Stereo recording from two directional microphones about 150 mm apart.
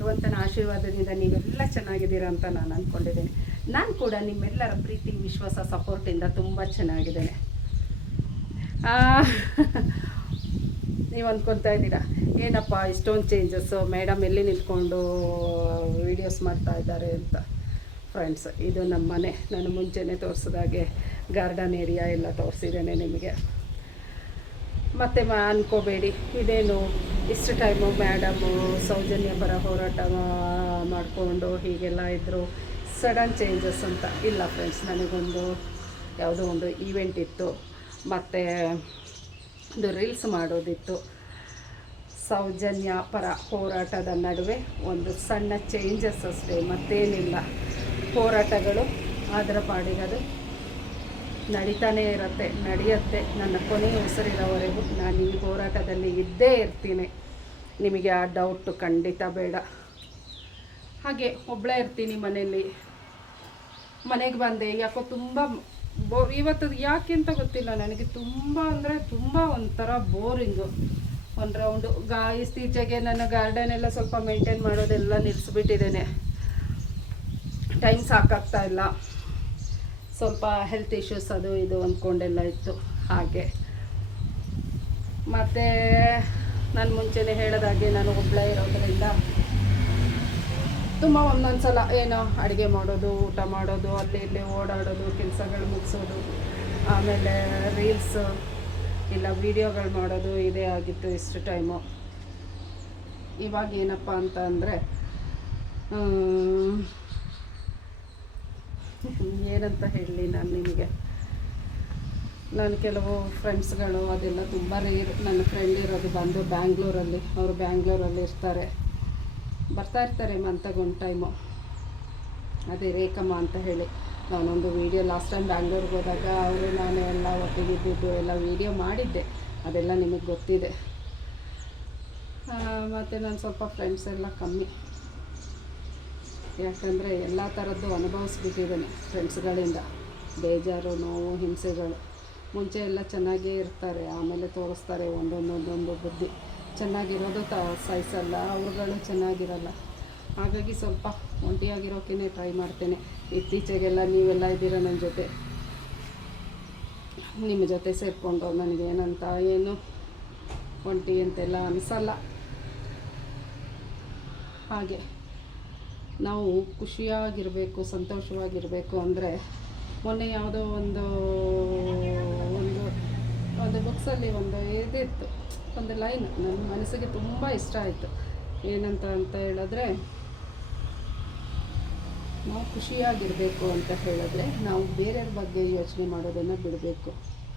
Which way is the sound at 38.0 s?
5° left (ahead or behind).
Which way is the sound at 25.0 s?
15° left (ahead or behind).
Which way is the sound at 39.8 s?
10° left (ahead or behind).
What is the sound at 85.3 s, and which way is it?
A woman's voice, 20° left (ahead or behind).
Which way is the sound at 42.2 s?
15° left (ahead or behind).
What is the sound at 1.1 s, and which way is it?
Speech, 15° left (ahead or behind).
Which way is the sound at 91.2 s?
25° left (ahead or behind).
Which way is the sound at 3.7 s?
15° left (ahead or behind).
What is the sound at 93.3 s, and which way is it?
A woman's voice, 10° left (ahead or behind).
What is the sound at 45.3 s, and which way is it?
A woman's voice, 15° left (ahead or behind).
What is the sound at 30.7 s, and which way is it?
A woman's voice, 20° left (ahead or behind).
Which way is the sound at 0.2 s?
15° left (ahead or behind).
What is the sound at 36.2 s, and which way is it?
A woman's voice, 20° left (ahead or behind).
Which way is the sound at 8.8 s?
5° left (ahead or behind).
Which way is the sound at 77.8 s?
15° left (ahead or behind).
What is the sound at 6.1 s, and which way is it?
Speech, 15° left (ahead or behind).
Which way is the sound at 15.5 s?
25° left (ahead or behind).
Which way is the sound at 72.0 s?
10° left (ahead or behind).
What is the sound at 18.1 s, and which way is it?
Speech, 20° left (ahead or behind).